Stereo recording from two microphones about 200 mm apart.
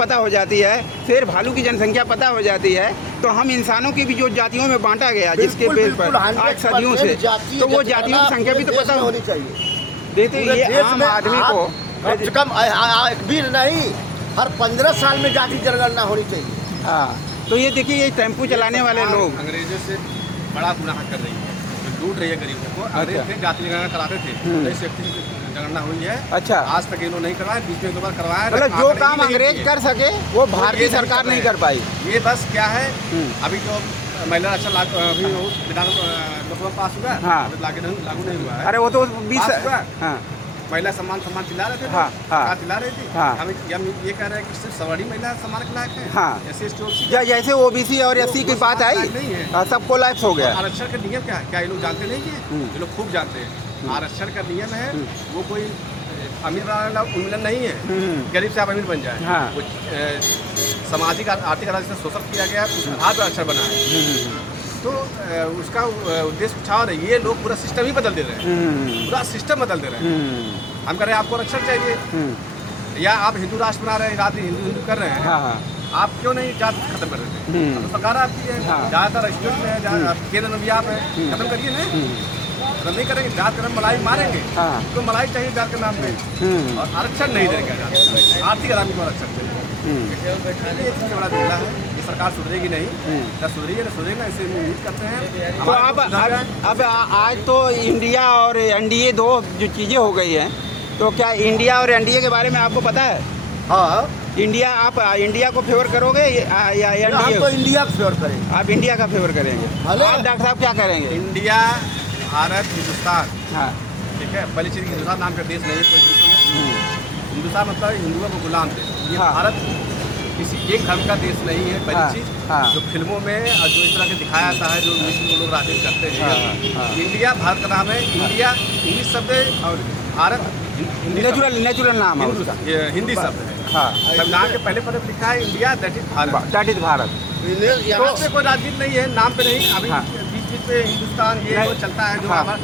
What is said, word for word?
पता हो जाती है, शेर भालू की जनसंख्या पता हो जाती है, तो हम इंसानों की भी जो जातियों में बांटा गया जिसके बेस पर आज सदियों से, तो वो जातियों की संख्या भी तो पता होनी चाहिए। देखते ये आम आदमी को कम से कम भी नहीं, हर पंद्रह साल में जाति जनगणना होनी चाहिए। हाँ, तो ये देखिए ये टेम्पू चलाने वाले लोग अंग्रेजों से बड़ा गुनाह कर रही है, लूट रही है गरीबों को। अंग्रेज थे जाति जनगणना कराते थे, जनगणना हुई है। अच्छा, आज तक इन्होंने नहीं करवाया, बीच में दो बार करवाया। मतलब जो काम अंग्रेज कर सके वो भारतीय सरकार नहीं कर पाई। ये बस क्या है, अभी जो महिला आरक्षण अभी लोकसभा पास हुआ, हाँ, लागू नहीं हुआ है। अरे वो तो बीस महिला सम्मान सम्मान चिल्ला रहे थे, हाँ, हाँ, चिल्ला रही थी। हाँ, हम ये कह रहे हैं कि सिर्फ सवारी महिला सम्मान के लायक है। हाँ, एस सी जैसे ओबीसी और एससी की बात आई नहीं है, सब कोलैप्स हो गया। आरक्षण का नियम क्या है, क्या ये लोग जानते नहीं है? ये लोग खूब जानते हैं। आरक्षण का नियम है, वो कोई अमीर वाला उन्मूलन नहीं है, गरीब से आप अमीर बन जाए। हाँ, वो सामाजिक आर्थिक आधार से शोषण किया गया, उसमें आधार पर आरक्षण बना है। तो उसका उद्देश्य कुछ और है। ये लोग पूरा सिस्टम ही बदल दे रहे हैं, पूरा सिस्टम बदल दे रहे हैं। हम कह रहे हैं आपको आरक्षण चाहिए, या आप हिंदू राष्ट्र बना रहे हैं, रात हिंदू हिंदू कर रहे हैं। हाँ, आप क्यों नहीं जाति खत्म कर देते? तो सरकार आपकी है, ज़्यादातर स्टूडेंट है, केंद्र में भी आप है, खत्म करिए ना। खत्म नहीं करेंगे, जात का नाम मलाई मारेंगे। हाँ, तो मलाई चाहिए जात के नाम पे, और आरक्षण नहीं देंगे। आर्थिक आदमी को आरक्षण चाहिए। ये सबसे बड़ा मुद्दा है, ये सरकार सुधरेगी नहीं, न सुधरेगी न सुधरेगा, इसे उम्मीद करते हैं। तो अब अब आज तो इंडिया और एनडीए दो जो चीज़ें हो गई हैं, तो क्या इंडिया और एनडीए के बारे में आपको पता है? हाँ, इंडिया, आप इंडिया को फेवर करोगे या एनडीए? तो इंडिया को फेवर करेंगे। आप इंडिया का फेवर करेंगे। आप डॉक्टर साहब क्या करेंगे? इंडिया, भारत, हिंदुस्तान। हाँ, ठीक है, पहली चीज़ हिंदुस्तान नाम का देश नहीं है कोई। हिंदुस्तान मतलब हिंदुओं को गुलाम थे। ये हाँ, भारत किसी एक धर्म का देश नहीं है। पहली हाँ, चीज़ हाँ, जो फिल्मों में और जो इस तरह के दिखाया जाता है, जो इंग्लिश लोग राजनीति करते हैं। हाँ, हाँ, इंडिया भारत का नाम है। इंडिया इंग्लिश शब्द है और भारत नेचुरल नेचुरल नाम है, हिंदी शब्द है। हाँ, संविधान के पहले पहले लिखा है India, that is Bharat, that is Bharat. यहाँ से कोई राजनीति नहीं है, नाम पे नहीं। अभी बीच बीच पे हिंदुस्तान ये चलता है जो हमारा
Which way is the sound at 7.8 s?
45° left (ahead or behind).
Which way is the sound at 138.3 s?
5° left (ahead or behind).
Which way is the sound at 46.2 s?
15° left (ahead or behind).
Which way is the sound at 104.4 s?
35° left (ahead or behind).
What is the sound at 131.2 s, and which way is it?
Speech, 30° left (ahead or behind).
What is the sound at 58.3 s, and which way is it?
Speech, centre (ahead or behind).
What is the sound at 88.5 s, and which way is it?
Speech, 10° right (ahead or behind).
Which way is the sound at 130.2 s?
5° right (ahead or behind).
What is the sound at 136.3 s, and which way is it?
Speech, 10° right (ahead or behind).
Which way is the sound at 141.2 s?
Centre (ahead or behind).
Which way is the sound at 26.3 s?
20° left (ahead or behind).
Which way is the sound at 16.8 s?
25° left (ahead or behind).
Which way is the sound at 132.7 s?
Centre (ahead or behind).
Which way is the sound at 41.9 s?
10° left (ahead or behind).